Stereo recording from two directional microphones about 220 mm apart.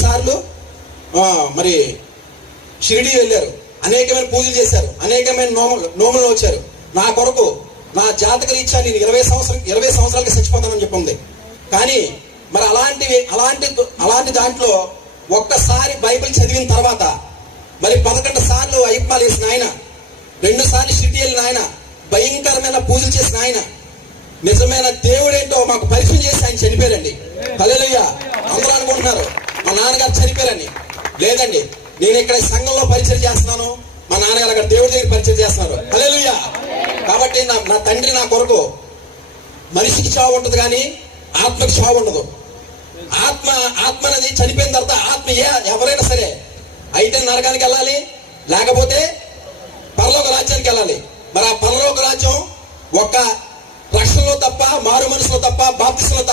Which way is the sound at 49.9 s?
45° left (ahead or behind).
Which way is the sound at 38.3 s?
45° left (ahead or behind).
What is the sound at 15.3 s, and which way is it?
A man's voice, 45° left (ahead or behind).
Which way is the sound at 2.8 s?
45° left (ahead or behind).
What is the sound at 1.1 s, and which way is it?
A man's voice, 45° left (ahead or behind).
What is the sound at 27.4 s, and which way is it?
Music, 45° left (ahead or behind).